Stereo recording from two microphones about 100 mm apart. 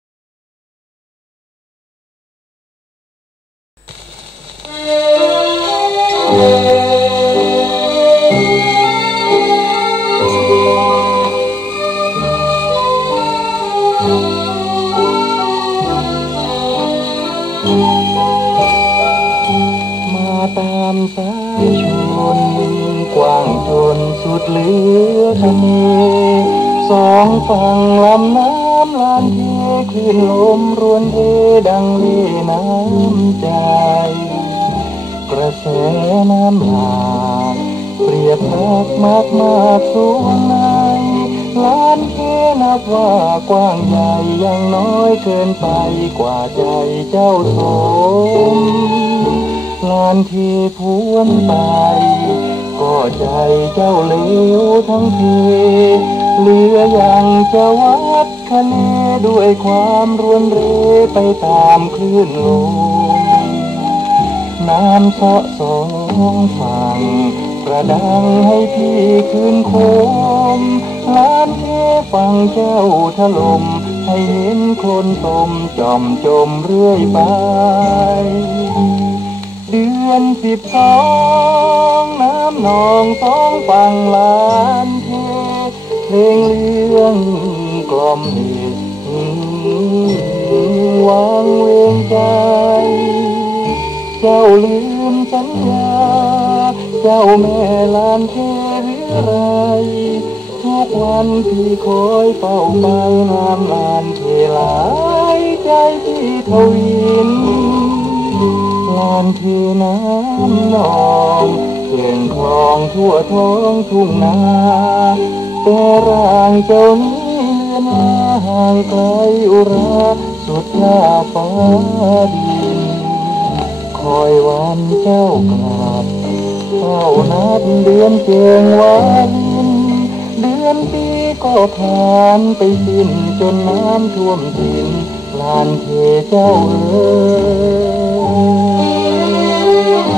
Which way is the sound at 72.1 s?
30° right (ahead or behind).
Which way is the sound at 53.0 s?
30° right (ahead or behind).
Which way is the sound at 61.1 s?
30° right (ahead or behind).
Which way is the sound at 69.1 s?
5° left (ahead or behind).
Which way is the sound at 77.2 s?
30° right (ahead or behind).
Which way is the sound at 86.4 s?
35° right (ahead or behind).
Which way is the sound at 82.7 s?
10° left (ahead or behind).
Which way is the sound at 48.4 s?
40° right (ahead or behind).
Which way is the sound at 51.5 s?
35° right (ahead or behind).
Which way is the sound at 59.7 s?
25° right (ahead or behind).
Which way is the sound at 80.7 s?
30° right (ahead or behind).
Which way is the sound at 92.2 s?
40° right (ahead or behind).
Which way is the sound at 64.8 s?
40° right (ahead or behind).